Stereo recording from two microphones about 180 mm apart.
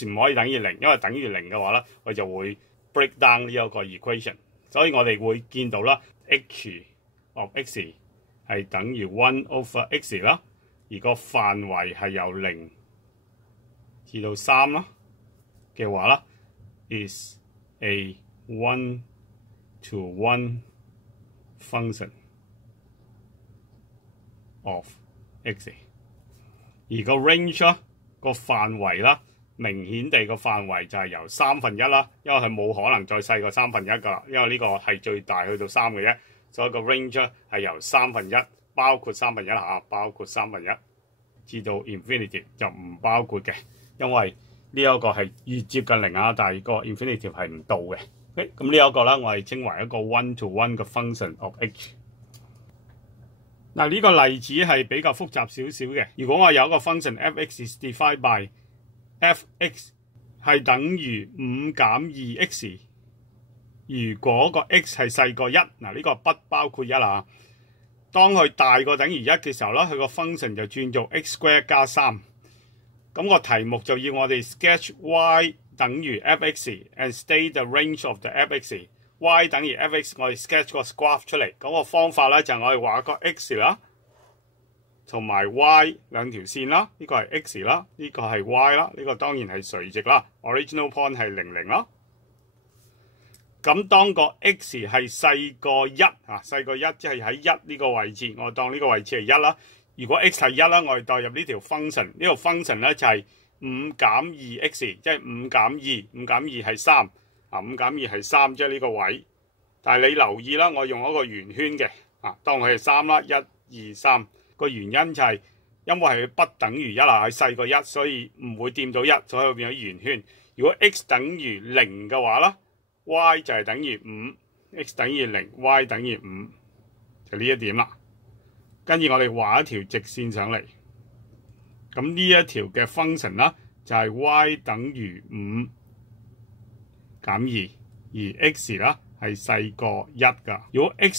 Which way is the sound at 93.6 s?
40° left (ahead or behind).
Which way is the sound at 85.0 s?
40° left (ahead or behind).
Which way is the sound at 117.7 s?
40° left (ahead or behind).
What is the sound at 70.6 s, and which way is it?
Speech, 45° left (ahead or behind).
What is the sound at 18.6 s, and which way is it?
Speech, 45° left (ahead or behind).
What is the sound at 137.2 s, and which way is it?
Speech, 40° left (ahead or behind).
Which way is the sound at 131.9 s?
45° left (ahead or behind).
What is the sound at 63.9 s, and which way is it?
Speech, 45° left (ahead or behind).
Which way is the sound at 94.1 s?
40° left (ahead or behind).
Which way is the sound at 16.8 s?
45° left (ahead or behind).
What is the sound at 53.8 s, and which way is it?
Speech, 30° left (ahead or behind).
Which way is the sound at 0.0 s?
40° left (ahead or behind).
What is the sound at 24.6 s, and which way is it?
Speech, 45° left (ahead or behind).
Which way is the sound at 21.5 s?
45° left (ahead or behind).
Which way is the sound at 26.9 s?
45° left (ahead or behind).